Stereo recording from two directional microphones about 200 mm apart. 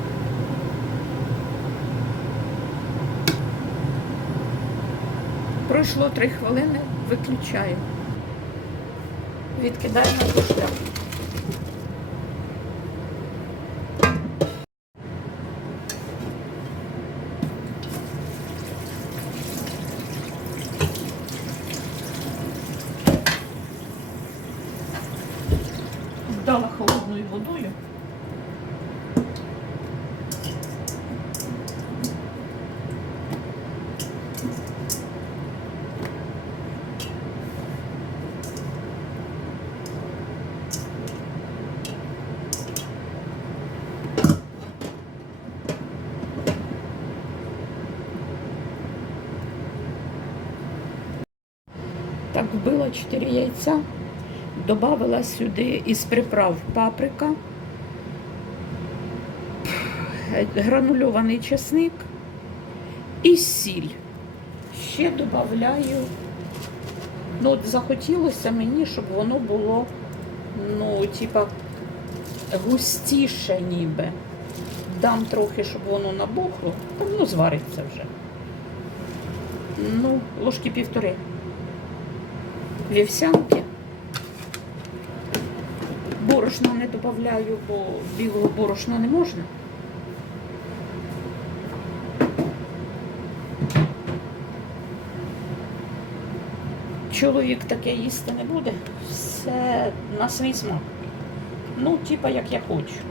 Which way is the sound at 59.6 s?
45° left (ahead or behind).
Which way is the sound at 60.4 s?
45° left (ahead or behind).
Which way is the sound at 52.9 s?
25° left (ahead or behind).